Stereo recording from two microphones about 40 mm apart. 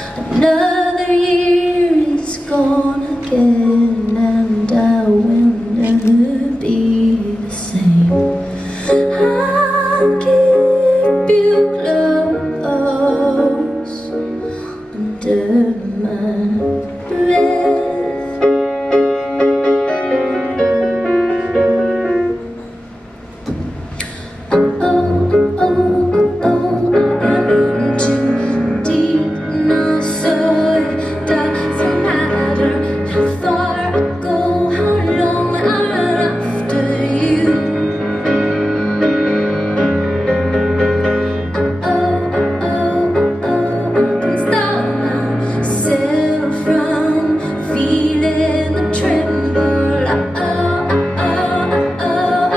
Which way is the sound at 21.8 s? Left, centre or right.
Centre.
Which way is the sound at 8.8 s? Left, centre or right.
Left.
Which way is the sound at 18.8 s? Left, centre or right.
Left.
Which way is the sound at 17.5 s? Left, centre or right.
Left.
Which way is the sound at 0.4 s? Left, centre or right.
Left.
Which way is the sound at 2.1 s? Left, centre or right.
Left.